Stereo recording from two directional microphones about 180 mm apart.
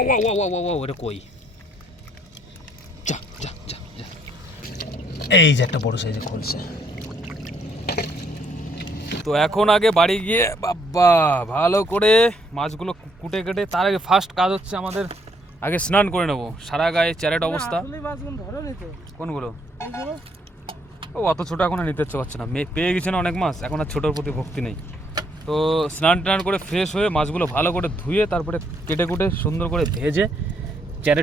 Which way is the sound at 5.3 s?
85° left.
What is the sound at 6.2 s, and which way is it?
Speech, 55° left (ahead or behind).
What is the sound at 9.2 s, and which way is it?
Speech, centre (ahead or behind).